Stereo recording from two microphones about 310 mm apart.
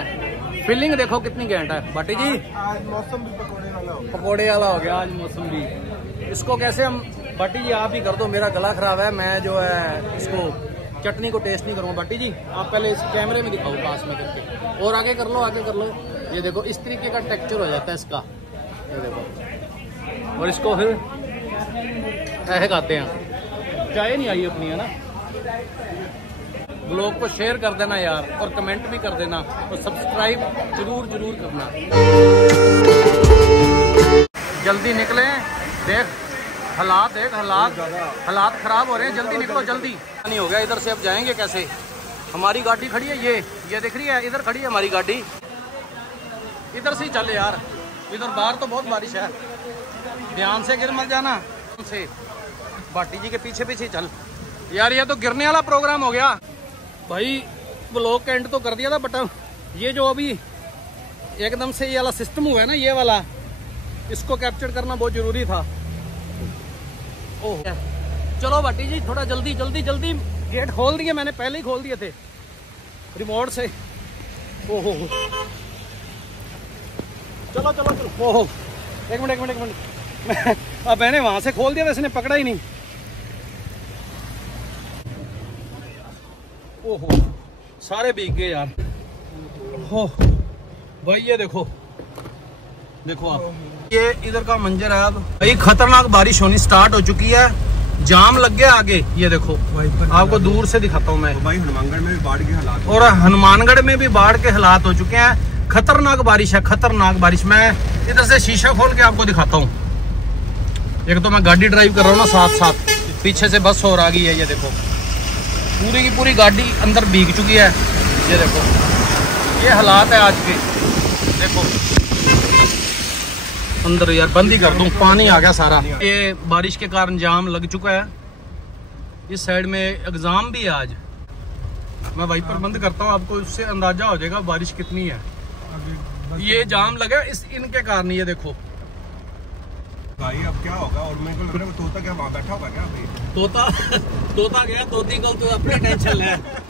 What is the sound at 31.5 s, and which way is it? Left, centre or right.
Music, centre.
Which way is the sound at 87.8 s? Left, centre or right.
Centre.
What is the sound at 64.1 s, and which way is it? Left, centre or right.
Speech, centre.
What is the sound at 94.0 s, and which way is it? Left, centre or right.
Speech, centre.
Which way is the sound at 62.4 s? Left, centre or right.
Right.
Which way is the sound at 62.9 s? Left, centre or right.
Centre.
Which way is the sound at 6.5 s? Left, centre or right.
Centre.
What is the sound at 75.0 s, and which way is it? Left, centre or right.
Speech, right.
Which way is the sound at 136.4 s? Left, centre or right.
Centre.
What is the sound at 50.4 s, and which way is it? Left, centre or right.
Speech, centre.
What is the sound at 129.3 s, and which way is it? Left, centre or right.
Speech, centre.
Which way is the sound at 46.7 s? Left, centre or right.
Centre.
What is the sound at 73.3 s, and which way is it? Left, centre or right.
Speech, centre.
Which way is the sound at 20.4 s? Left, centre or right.
Centre.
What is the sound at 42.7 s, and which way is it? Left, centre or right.
Speech, centre.